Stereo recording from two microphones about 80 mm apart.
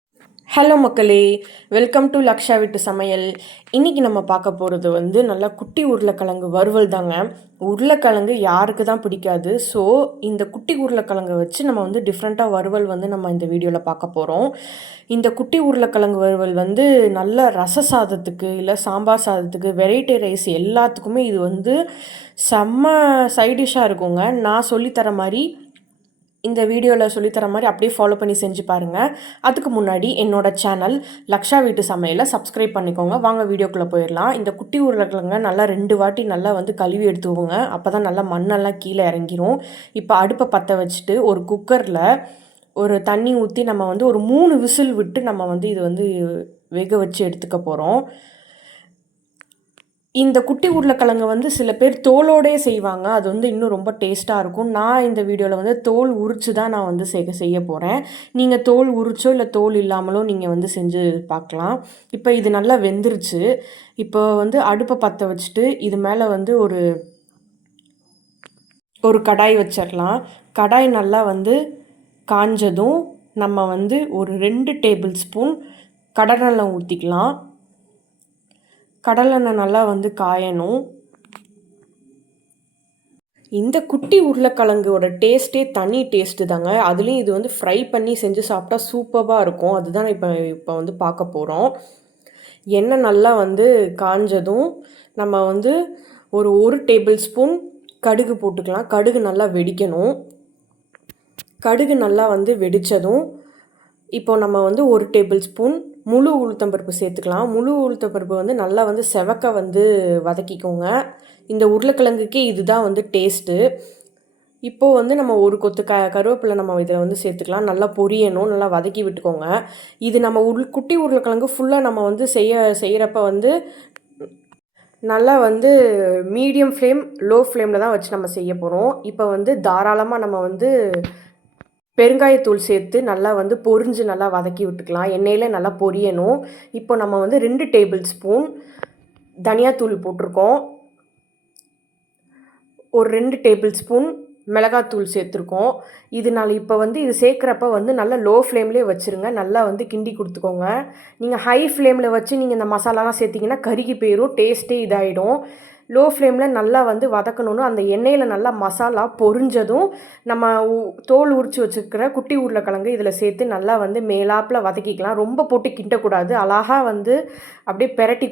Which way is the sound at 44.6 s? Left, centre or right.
Right.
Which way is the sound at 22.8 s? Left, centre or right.
Right.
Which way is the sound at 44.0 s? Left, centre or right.
Right.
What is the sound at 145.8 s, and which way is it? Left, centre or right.
Speech, right.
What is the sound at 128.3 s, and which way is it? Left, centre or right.
A woman's voice, right.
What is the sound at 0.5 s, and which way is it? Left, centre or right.
A woman's voice, right.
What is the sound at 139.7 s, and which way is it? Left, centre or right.
A woman's voice, left.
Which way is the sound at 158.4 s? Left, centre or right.
Left.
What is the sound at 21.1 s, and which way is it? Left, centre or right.
A woman's voice, right.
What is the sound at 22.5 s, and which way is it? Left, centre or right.
A woman's voice, right.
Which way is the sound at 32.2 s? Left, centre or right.
Right.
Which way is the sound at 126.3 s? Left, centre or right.
Right.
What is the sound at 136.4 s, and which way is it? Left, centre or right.
Speech, right.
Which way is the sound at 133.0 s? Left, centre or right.
Right.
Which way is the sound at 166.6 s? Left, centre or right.
Right.